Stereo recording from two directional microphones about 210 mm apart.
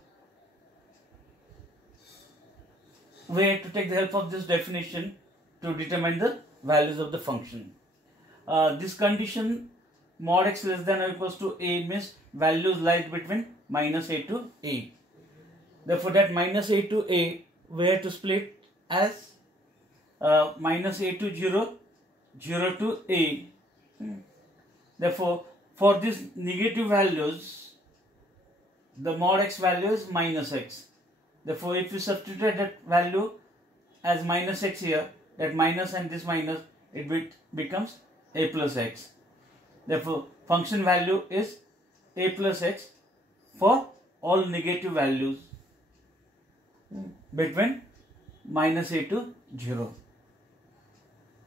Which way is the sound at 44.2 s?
10° right (ahead or behind).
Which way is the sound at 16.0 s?
15° right (ahead or behind).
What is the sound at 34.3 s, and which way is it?
Speech, 15° right (ahead or behind).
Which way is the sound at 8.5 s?
15° right (ahead or behind).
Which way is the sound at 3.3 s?
15° right (ahead or behind).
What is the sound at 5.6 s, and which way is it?
Speech, 15° right (ahead or behind).